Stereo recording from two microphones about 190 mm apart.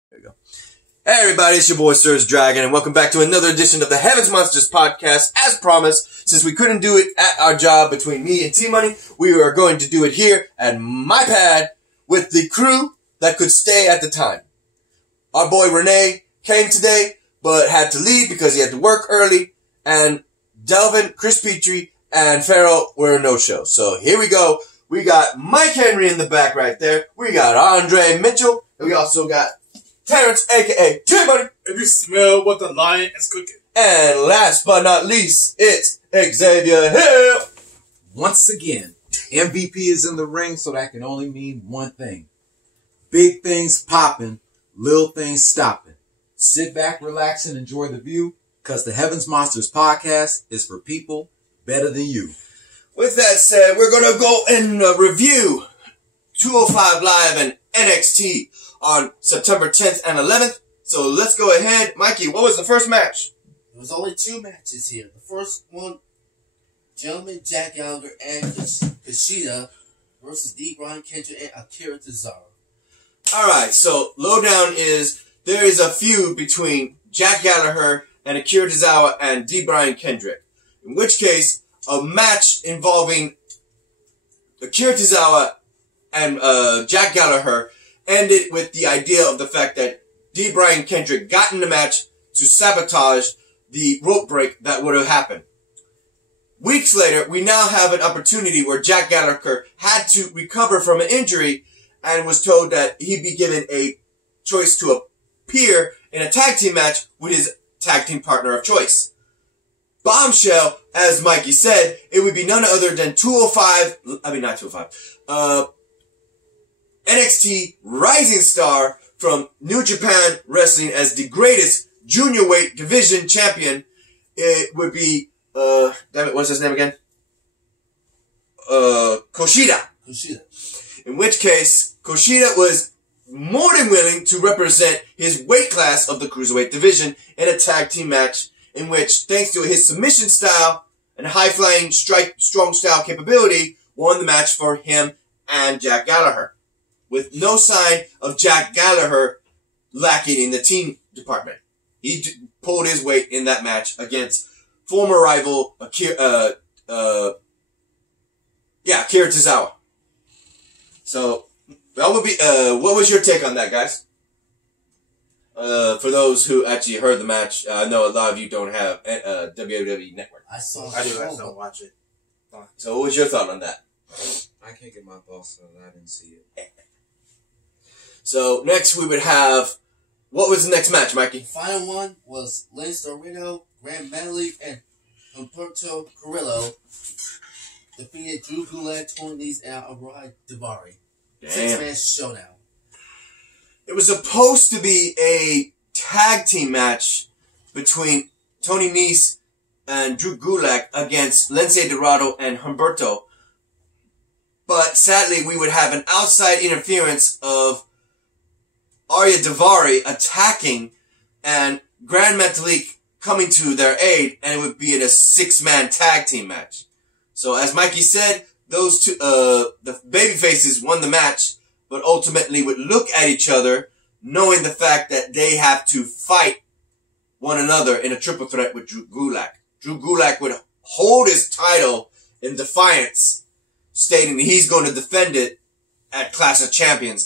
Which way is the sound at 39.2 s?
Centre (ahead or behind).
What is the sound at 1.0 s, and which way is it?
Speech, 10° left (ahead or behind).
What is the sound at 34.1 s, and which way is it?
Speech, 30° left (ahead or behind).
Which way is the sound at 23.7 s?
20° left (ahead or behind).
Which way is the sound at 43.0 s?
10° right (ahead or behind).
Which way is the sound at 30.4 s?
30° left (ahead or behind).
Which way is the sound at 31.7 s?
20° left (ahead or behind).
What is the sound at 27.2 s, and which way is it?
Speech, 20° left (ahead or behind).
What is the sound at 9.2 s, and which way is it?
A man's voice, 20° left (ahead or behind).